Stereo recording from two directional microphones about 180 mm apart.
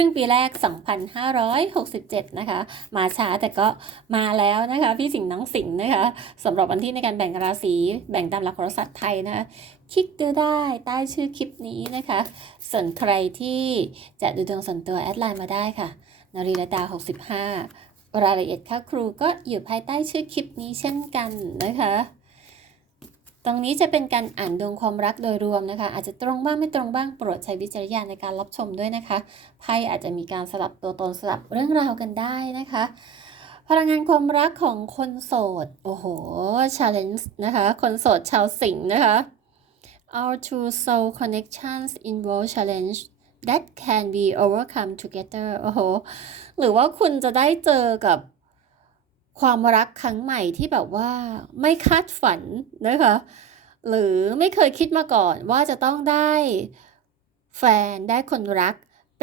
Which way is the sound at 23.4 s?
35° right (ahead or behind).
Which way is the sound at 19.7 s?
30° right (ahead or behind).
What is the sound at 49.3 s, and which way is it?
A woman's voice, 40° right (ahead or behind).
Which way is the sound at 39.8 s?
40° right (ahead or behind).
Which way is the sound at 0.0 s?
30° right (ahead or behind).